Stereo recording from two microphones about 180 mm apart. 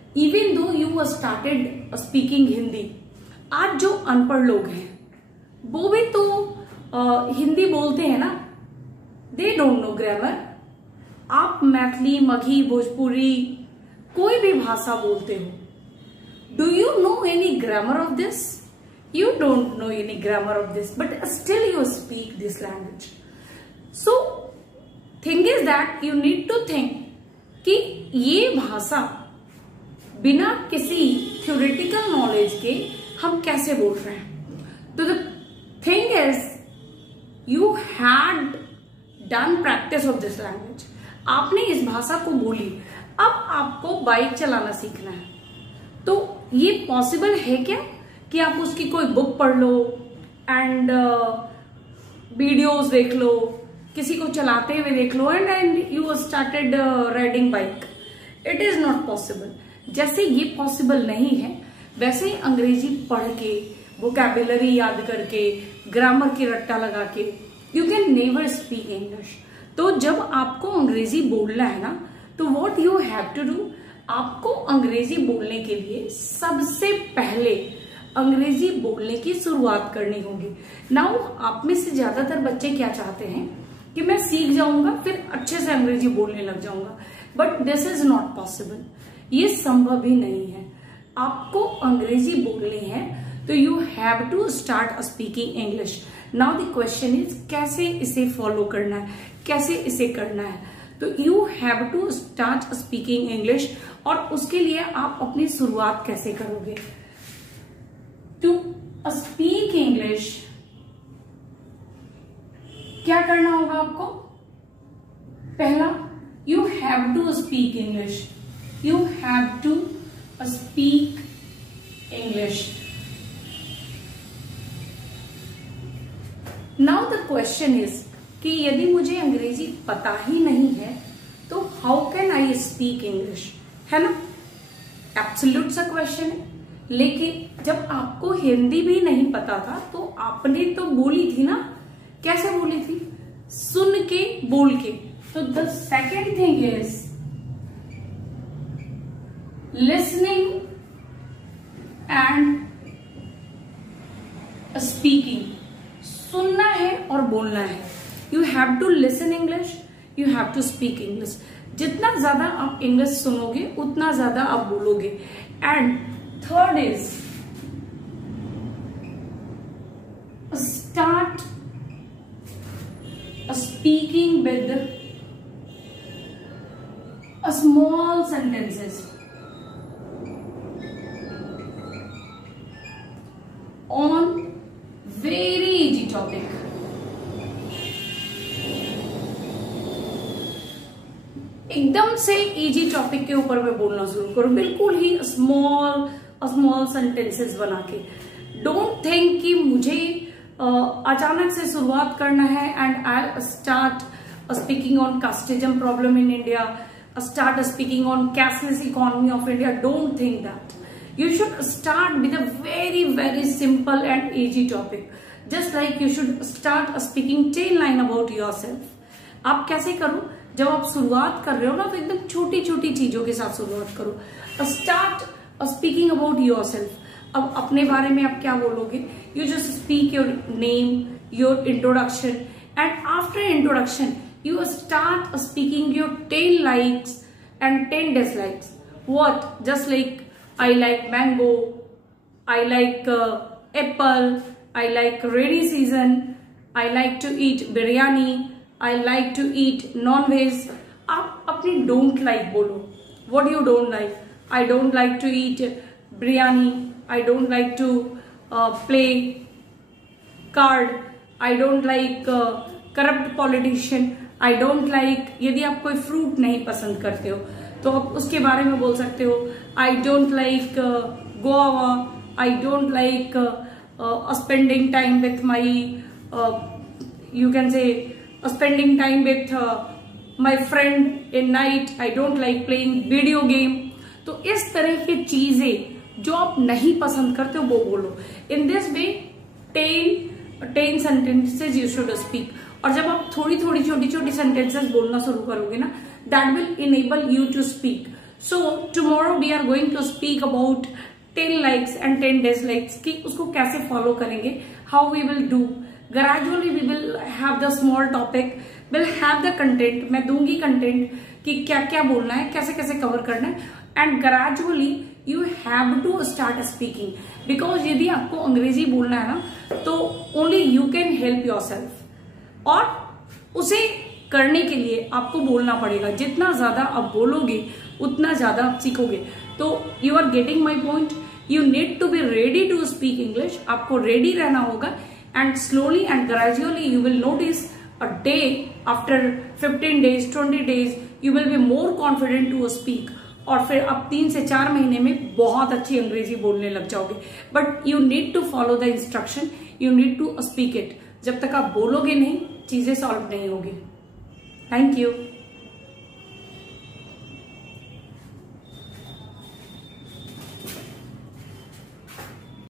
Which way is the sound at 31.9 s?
10° right (ahead or behind).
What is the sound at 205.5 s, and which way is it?
A woman's voice, 10° right (ahead or behind).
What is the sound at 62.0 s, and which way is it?
A woman's voice, centre (ahead or behind).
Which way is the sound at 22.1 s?
15° right (ahead or behind).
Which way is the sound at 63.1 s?
10° right (ahead or behind).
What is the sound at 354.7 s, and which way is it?
A woman's voice, 5° right (ahead or behind).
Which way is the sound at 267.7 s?
10° right (ahead or behind).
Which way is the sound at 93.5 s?
10° right (ahead or behind).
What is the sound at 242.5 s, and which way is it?
A woman's voice, centre (ahead or behind).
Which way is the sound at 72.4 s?
15° right (ahead or behind).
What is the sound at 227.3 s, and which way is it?
A woman's voice, centre (ahead or behind).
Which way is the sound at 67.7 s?
15° right (ahead or behind).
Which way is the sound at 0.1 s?
15° right (ahead or behind).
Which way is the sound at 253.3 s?
Centre (ahead or behind).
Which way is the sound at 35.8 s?
15° right (ahead or behind).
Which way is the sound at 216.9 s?
Centre (ahead or behind).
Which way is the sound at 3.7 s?
5° right (ahead or behind).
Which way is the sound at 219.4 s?
5° right (ahead or behind).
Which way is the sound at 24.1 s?
15° right (ahead or behind).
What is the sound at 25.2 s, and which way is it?
A woman's voice, centre (ahead or behind).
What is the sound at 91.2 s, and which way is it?
A woman's voice, 10° right (ahead or behind).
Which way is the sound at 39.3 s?
Centre (ahead or behind).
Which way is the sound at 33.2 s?
Centre (ahead or behind).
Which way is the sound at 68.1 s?
15° right (ahead or behind).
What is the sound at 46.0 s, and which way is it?
A woman's voice, 10° right (ahead or behind).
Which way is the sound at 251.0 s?
5° right (ahead or behind).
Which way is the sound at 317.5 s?
5° right (ahead or behind).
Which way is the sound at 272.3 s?
5° right (ahead or behind).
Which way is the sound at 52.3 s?
5° right (ahead or behind).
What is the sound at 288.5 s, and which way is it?
A woman's voice, 5° right (ahead or behind).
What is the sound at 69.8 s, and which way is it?
A woman's voice, centre (ahead or behind).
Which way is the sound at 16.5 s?
10° right (ahead or behind).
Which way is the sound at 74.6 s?
5° right (ahead or behind).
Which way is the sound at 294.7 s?
10° right (ahead or behind).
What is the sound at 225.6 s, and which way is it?
A woman's voice, 10° right (ahead or behind).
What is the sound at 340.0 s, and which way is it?
A woman's voice, 5° right (ahead or behind).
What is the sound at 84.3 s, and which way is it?
A woman's voice, 10° right (ahead or behind).